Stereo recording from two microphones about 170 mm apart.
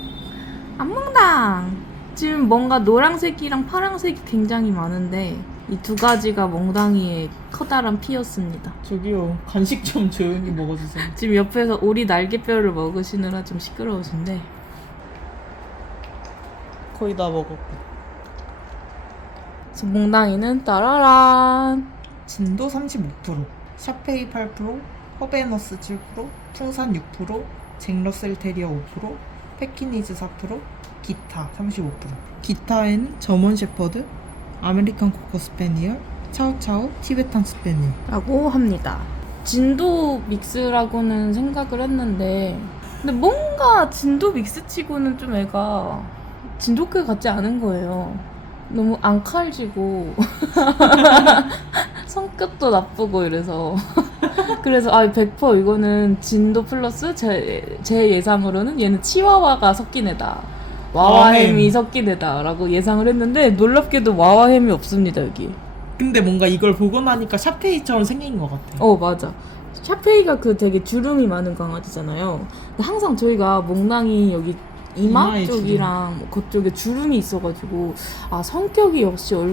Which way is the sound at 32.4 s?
60° right (ahead or behind).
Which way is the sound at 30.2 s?
55° right (ahead or behind).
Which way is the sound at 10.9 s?
15° left (ahead or behind).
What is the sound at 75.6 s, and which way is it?
A woman's voice, 25° left (ahead or behind).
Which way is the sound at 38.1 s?
20° left (ahead or behind).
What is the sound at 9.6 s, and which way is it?
Speech, 50° right (ahead or behind).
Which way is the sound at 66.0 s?
70° right (ahead or behind).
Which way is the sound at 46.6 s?
10° left (ahead or behind).